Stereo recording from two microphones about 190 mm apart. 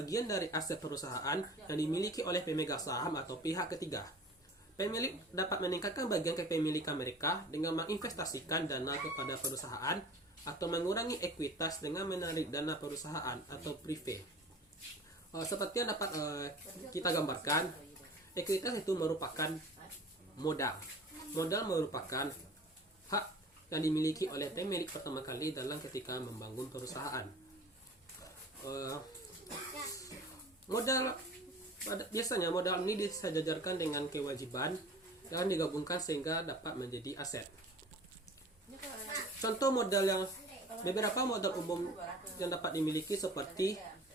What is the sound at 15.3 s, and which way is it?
Speech, 15° left (ahead or behind).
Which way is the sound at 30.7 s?
15° left (ahead or behind).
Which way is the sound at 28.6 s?
15° left (ahead or behind).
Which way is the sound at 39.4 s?
20° left (ahead or behind).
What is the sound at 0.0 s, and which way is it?
Speech, 20° left (ahead or behind).